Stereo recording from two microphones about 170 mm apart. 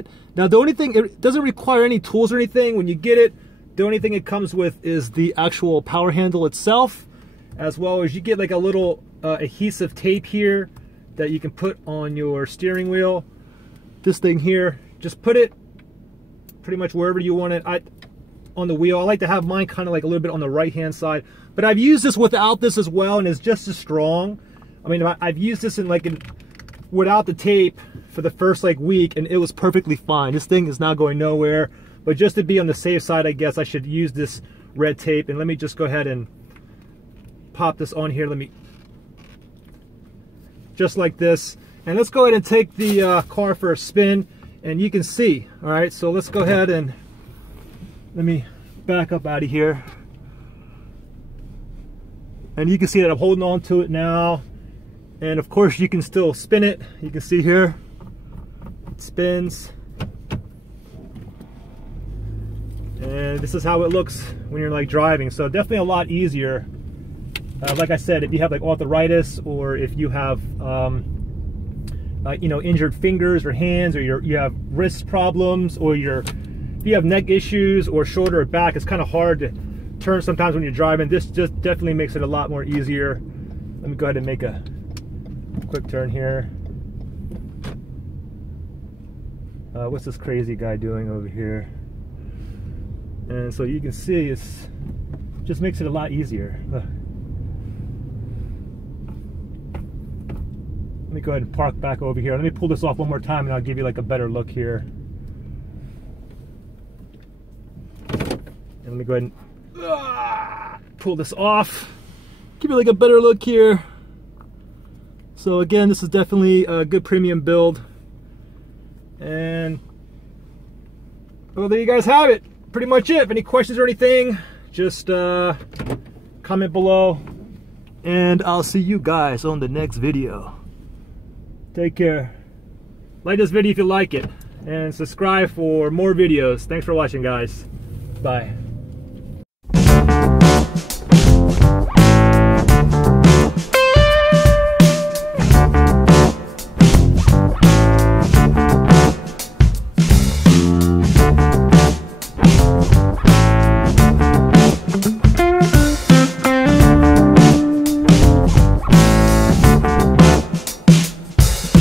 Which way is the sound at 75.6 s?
20° right (ahead or behind).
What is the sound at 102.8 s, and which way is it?
Speech, 30° right (ahead or behind).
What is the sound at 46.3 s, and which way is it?
Speech, 20° right (ahead or behind).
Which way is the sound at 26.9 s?
20° right (ahead or behind).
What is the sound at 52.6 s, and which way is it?
Speech, 20° right (ahead or behind).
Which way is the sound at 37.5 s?
20° right (ahead or behind).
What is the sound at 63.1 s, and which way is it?
Speech, 15° right (ahead or behind).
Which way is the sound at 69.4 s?
20° right (ahead or behind).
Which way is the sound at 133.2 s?
Centre (ahead or behind).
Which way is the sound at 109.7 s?
20° right (ahead or behind).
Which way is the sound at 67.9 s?
20° right (ahead or behind).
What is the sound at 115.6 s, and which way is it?
Speech, 30° right (ahead or behind).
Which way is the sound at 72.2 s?
15° right (ahead or behind).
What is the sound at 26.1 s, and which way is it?
Typing, 5° left (ahead or behind).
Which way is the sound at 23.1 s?
15° right (ahead or behind).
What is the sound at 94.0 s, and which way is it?
Speech, 20° right (ahead or behind).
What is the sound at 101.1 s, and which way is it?
Speech, 20° right (ahead or behind).